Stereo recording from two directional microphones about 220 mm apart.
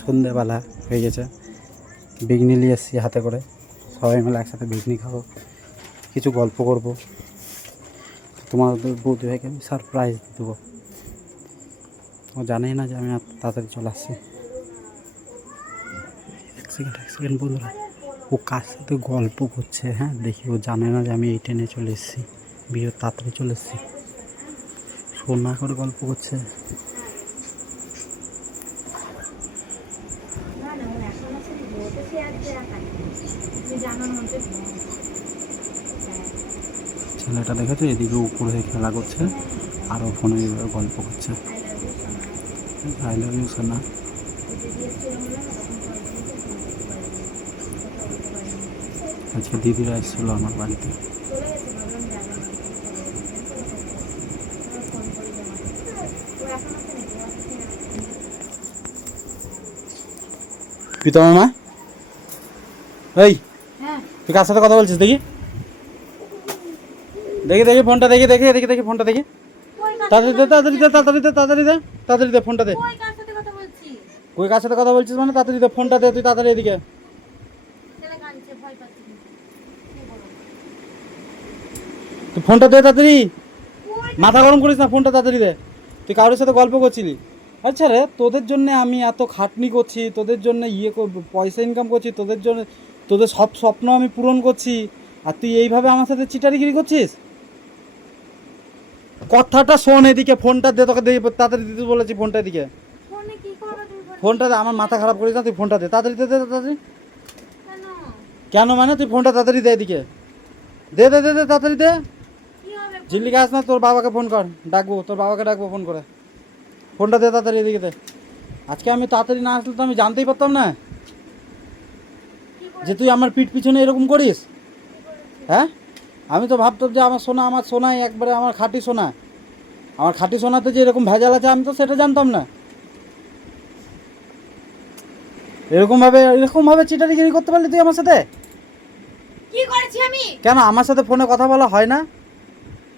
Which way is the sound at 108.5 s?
30° right (ahead or behind).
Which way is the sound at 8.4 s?
15° right (ahead or behind).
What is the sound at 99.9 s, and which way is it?
Speech, 45° right (ahead or behind).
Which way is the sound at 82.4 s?
20° right (ahead or behind).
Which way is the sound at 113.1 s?
20° right (ahead or behind).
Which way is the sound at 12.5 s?
5° right (ahead or behind).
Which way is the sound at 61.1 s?
15° right (ahead or behind).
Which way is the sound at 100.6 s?
20° right (ahead or behind).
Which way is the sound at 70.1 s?
25° right (ahead or behind).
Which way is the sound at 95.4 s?
30° right (ahead or behind).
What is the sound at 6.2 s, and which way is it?
Speech, 15° right (ahead or behind).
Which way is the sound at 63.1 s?
10° right (ahead or behind).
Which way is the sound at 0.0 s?
10° right (ahead or behind).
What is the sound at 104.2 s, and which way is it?
A man's voice, 20° right (ahead or behind).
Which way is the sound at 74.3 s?
25° right (ahead or behind).